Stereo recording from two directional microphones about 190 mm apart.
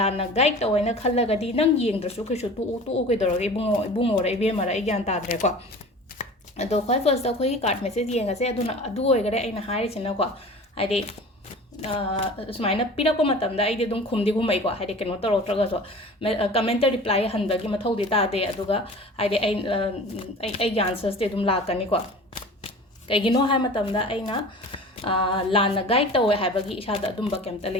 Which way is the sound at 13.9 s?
30° left (ahead or behind).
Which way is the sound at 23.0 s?
25° left (ahead or behind).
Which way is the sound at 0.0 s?
35° left (ahead or behind).